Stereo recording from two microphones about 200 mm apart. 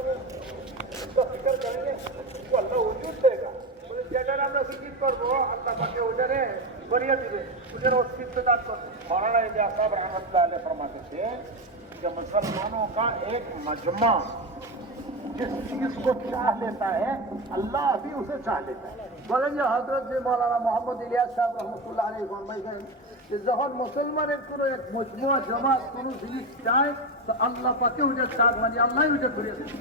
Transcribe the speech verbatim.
যেটার আমরা জিজ্ঞেস করবো আল্লাহ পাকে ওটারে করিয়ে দিবে, ওটার অস্তিত্ব দান করবে। मौलाना इजाज़ साहब रहमतुल्लाह अलैह फरमाते थे कि मुसलमानों का एक मजमा जिस चीज को चाह लेता है अल्लाह भी उसे चाह लेता है। বলেন যে হযরত যে মৌলানা মোহাম্মদ ইলিয়াস সাহেব রহমতুল্লাহ আলাইহি ফরমাইছেন যে যখন মুসলমানের কোনো এক মজমুয়া জামাত কোনো জিনিস চায় তো আল্লাহ পাকে ওটা চায়, মানে আল্লাহ ওটা করে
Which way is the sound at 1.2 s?
35° right (ahead or behind).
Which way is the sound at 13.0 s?
30° right (ahead or behind).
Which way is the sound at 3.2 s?
35° right (ahead or behind).